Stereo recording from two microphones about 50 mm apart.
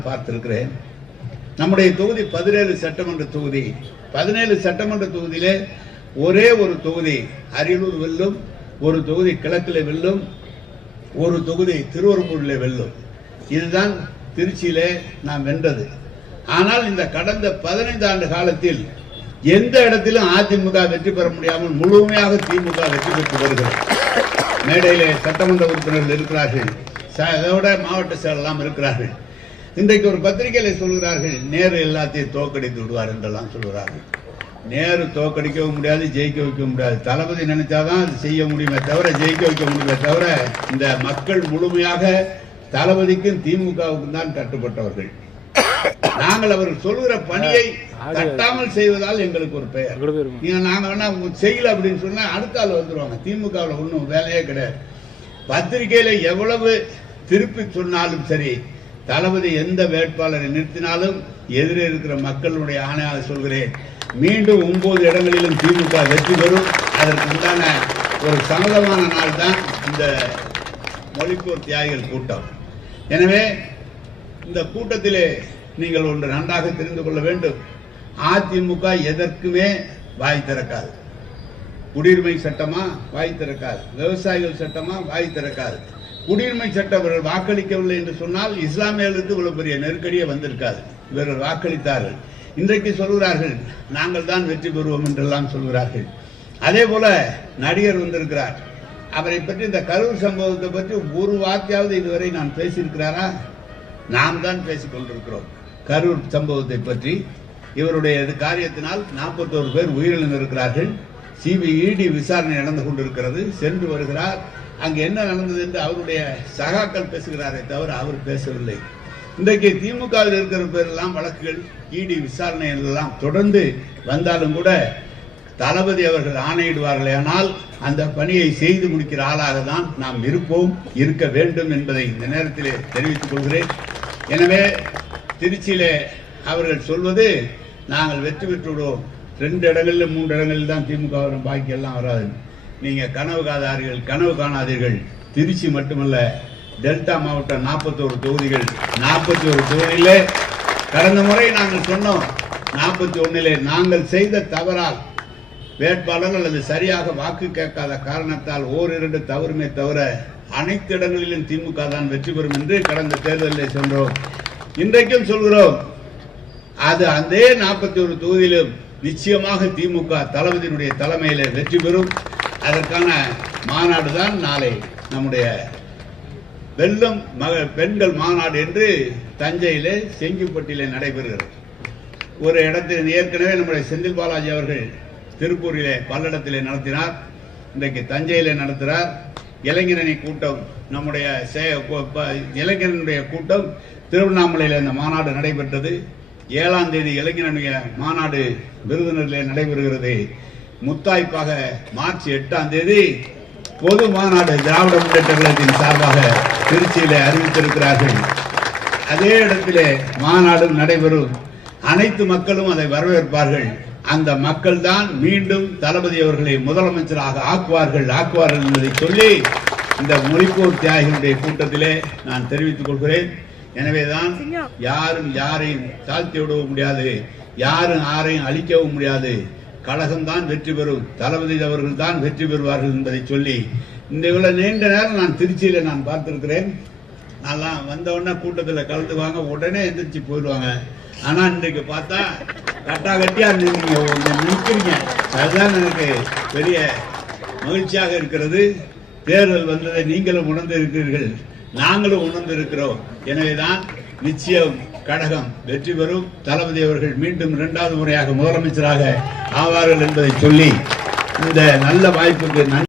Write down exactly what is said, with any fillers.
பார்த்திருக்கிறேன். நம்முடைய தொகுதி பதினேழு சட்டமன்ற தொகுதி. பதினேழு சட்டமன்ற தொகுதியிலே ஒரே ஒரு தொகுதி அரியலூர் வெல்லும், ஒரு தொகுதி கிழக்கில் வெல்லும், ஒரு தொகுதி திருவெரும்பூரில் வெல்லும். இதுதான் திருச்சியிலே நாம் வென்றது. ஆனால் இந்த கடந்த பதினைந்து ஆண்டு காலத்தில் எந்த இடத்திலும் அதிமுக வெற்றி பெற முடியாமல் முழுமையாக திமுக வெற்றி பெற்று வருகிறது. மேடையிலே சட்டமன்ற உறுப்பினர்கள் இருக்கிறார்கள், மாவட்ட செயலெல்லாம் இருக்கிறார்கள். இன்றைக்கு ஒரு பத்திரிகையில சொல்கிறார்கள் நேரு எல்லாத்தையும் தோக்கடித்து விடுவார் என்றெல்லாம் சொல்கிறார்கள். நேரு தோக்கடிக்கவும் முடியாது, ஜெயிக்க வைக்க முடியாது. தளபதி நினைச்சாதான் அது செய்ய முடியுமே தவிர ஜெயிக்க வைக்க முடியுமே தவிர இந்த மக்கள் முழுமையாக தளபதிக்கும் திமுகவுக்கும் தான் கட்டுப்பட்டவர்கள். நாங்கள் அவர்கள் சொல்கிற பணியை தட்டாமல் செய்வதால் எங்களுக்கு ஒரு பெயர். நாங்க வேணா செய்யல அப்படின்னு சொன்னா அடுத்த ஆள் வந்துருவாங்க. திமுகவில் ஒன்றும் வேலையே கிடையாது. பத்திரிகையில எவ்வளவு திருப்பி சொன்னாலும் சரி, தளபதி எந்த வேட்பாளரை நிறுத்தினாலும் எதிரே இருக்கிற மக்களுடைய ஆணையாக சொல்கிறேன், மீண்டும் ஒன்பது இடங்களிலும் திமுக வெற்றி பெறும். அதற்கு உண்டான ஒரு சம்மதமான நாள் தான் இந்த மொழிப்போர் தியாகிகள் கூட்டம். எனவே இந்த கூட்டத்திலே நீங்கள் ஒன்று நன்றாக தெரிந்து கொள்ள வேண்டும். அதிமுக எதற்குமே வாய் திறக்காது. குடியுரிமை சட்டமா வாய் திறக்காது, விவசாயிகள் சட்டமா வாய் திறக்காது. குடியுரிமை சட்டம் இவர்கள் வாக்களிக்கவில்லை என்று சொன்னால் இஸ்லாமியர்களுக்கு இவ்வளவு பெரிய நெருக்கடியே வந்திருக்காது. இவர்கள் வாக்களித்தார்கள். இன்றைக்கு சொல்கிறார்கள் நாங்கள் தான் வெற்றி பெறுவோம் என்றெல்லாம் சொல்கிறார்கள். அதே போல நடிகர் வந்திருக்கிறார். அவரை பற்றி இந்த கரூர் சம்பவத்தை பற்றி ஒரு வார்த்தையாவது இதுவரை நான் பேசியிருக்கிறாரா? நாம் தான் பேசிக் கொண்டிருக்கிறோம். கரூர் சம்பவத்தை பற்றி இவருடைய காரியத்தினால் நாற்பத்தோரு பேர் உயிரிழந்திருக்கிறார்கள். சிபிஇடி விசாரணை நடந்து கொண்டிருக்கிறது. சென்று வருகிறார். அங்கு என்ன நடந்தது என்று அவருடைய சகாக்கள் பேசுகிறாரே தவிர அவர் பேசவில்லை. இன்றைக்கு திமுகவில் இருக்கிற பேரெல்லாம் வழக்குகள் இடி விசாரணைகள் எல்லாம் தொடர்ந்து வந்தாலும் கூட தளபதி அவர்கள் ஆணையிடுவார்களே ஆனால் அந்த பணியை செய்து முடிக்கிற ஆளாக தான் நாம் இருப்போம், இருக்க வேண்டும் என்பதை இந்த நேரத்திலே தெரிவித்துக் கொள்கிறேன். எனவே திருச்சியிலே அவர்கள் சொல்வது நாங்கள் வெற்றி பெற்று விடுவோம், ரெண்டு இடங்களில் மூன்று இடங்களில் தான் திமுக வரும், பாக்கி எல்லாம் வராது. நீங்க கனவு காதார்கள், கனவு காணாதீர்கள். திருச்சி மட்டுமல்ல, டெல்டா மாவட்டம் நாற்பத்தோரு தொகுதிகள், நாற்பத்தி ஒரு தொகுதியிலே கடந்த முறை நாங்கள் சொன்னோம், நாற்பத்தி ஒன்னிலே நாங்கள் செய்த தவறால் வேட்பாளர்கள் அல்லது சரியாக வாக்கு கேட்காத காரணத்தால் ஓரிரண்டு தவறுமே தவிர அனைத்து இடங்களிலும் திமுக தான் வெற்றி பெறும் என்று கடந்த தேர்தலில் சொன்னோம். இன்றைக்கும் சொல்கிறோம், அது அதே நாற்பத்தி ஒரு தொகுதியிலும் நிச்சயமாக திமுக தளபதியினுடைய தலைமையில வெற்றி பெறும். அதற்கான மாநாடு தான் நாளை நம்முடைய வெல்லும் பெண்கள் மாநாடு என்று தஞ்சையிலே செங்கிப்பட்டியிலே நடைபெறுகிறது. ஒரு இடத்தில் ஏற்கனவே நம்முடைய செந்தில் பாலாஜி அவர்கள் திருப்பூரிலே பல்லடத்திலே நடத்தினார், இன்றைக்கு தஞ்சையிலே நடத்துகிறார். இளைஞரணி கூட்டம், நம்முடைய இளைஞரனுடைய கூட்டம் திருவண்ணாமலையில் இந்த மாநாடு நடைபெற்றது. ஏழாம் தேதி இளைஞரனுடைய மாநாடு விருதுநகரிலே நடைபெறுகிறது. முத்தாய்ப்பாக மார்ச் எட்டாம் தேதி பொது மாநாடு திராவிட முன்னேற்ற கழகத்தின் சார்பாக திருச்சியிலே அறிவித்திருக்கிறார்கள். அதே இடத்திலே மாநாடும் நடைபெறும். அனைத்து மக்களும் அதை வரவேற்பார்கள். அந்த மக்கள் தான் மீண்டும் தளபதி அவர்களை முதலமைச்சராக ஆக்குவார்கள் ஆக்குவார்கள் என்பதை சொல்லி இந்த மொழிப்போர் தியாகிகளுடைய கூட்டத்திலே நான் தெரிவித்துக் கொள்கிறேன். எனவேதான் யாரும் யாரையும் தாழ்த்தி விடவும் முடியாது, யாரும் யாரையும் அழிக்கவும் முடியாது. கழகம்தான் வெற்றி பெறும், தளபதி அவர்கள் தான் வெற்றி பெறுவார்கள் என்பதை சொல்லி இந்த இவ்வளவு நீண்ட நேரம் நான் திருச்சியில நான் பார்த்திருக்கிறேன். நல்லா வந்த உடனே கூட்டத்தில் கலந்துக்குவாங்க, உடனே எந்திரிச்சு போயிடுவாங்க. ஆனா இன்றைக்கு பார்த்தா கட்டா கட்டியா நீங்க நிற்கிறீங்க. அதுதான் எனக்கு பெரிய மகிழ்ச்சியாக இருக்கிறது. தேர்தல் வந்ததை நீங்களும் உணர்ந்து இருக்கிறீர்கள், நாங்களும் உணர்ந்து இருக்கிறோம். எனவேதான் நிச்சயம் கழகம் வெற்றி பெறும், தளபதி அவர்கள் மீண்டும் இரண்டாவது முறையாக முதலமைச்சராக ஆவார்கள் என்பதை சொல்லி இந்த நல்ல வாய்ப்புக்கு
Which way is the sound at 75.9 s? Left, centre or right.
Centre.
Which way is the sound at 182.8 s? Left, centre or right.
Centre.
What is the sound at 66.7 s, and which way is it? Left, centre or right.
Applause, centre.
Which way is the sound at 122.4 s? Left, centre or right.
Centre.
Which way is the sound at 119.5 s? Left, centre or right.
Centre.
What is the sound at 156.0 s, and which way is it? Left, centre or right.
A man's voice, centre.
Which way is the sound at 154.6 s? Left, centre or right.
Centre.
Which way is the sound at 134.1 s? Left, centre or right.
Centre.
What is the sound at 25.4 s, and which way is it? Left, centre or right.
A man's voice, centre.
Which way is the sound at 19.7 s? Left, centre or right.
Centre.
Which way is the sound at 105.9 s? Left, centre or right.
Centre.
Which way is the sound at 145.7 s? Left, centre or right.
Left.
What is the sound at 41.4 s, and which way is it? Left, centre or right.
A man's voice, centre.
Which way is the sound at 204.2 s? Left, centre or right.
Centre.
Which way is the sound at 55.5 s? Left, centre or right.
Centre.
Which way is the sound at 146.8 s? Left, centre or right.
Centre.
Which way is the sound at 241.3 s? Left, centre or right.
Centre.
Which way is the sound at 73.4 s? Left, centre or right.
Centre.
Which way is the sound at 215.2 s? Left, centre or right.
Centre.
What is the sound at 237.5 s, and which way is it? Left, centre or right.
A man's voice, centre.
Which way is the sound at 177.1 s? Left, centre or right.
Centre.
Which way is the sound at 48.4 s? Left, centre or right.
Centre.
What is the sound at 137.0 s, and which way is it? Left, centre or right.
A man's voice, centre.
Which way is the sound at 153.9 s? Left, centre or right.
Centre.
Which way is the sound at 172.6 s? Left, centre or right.
Centre.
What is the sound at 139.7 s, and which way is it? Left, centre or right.
A man's voice, centre.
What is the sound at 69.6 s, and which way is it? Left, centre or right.
Speech, centre.